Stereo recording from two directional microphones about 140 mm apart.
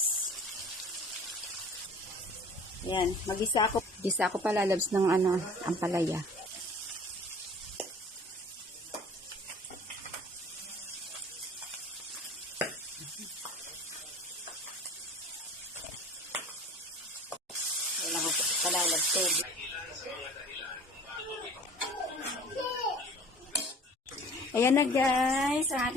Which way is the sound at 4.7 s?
20° right (ahead or behind).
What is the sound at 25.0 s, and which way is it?
Speech, centre (ahead or behind).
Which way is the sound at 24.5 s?
20° left (ahead or behind).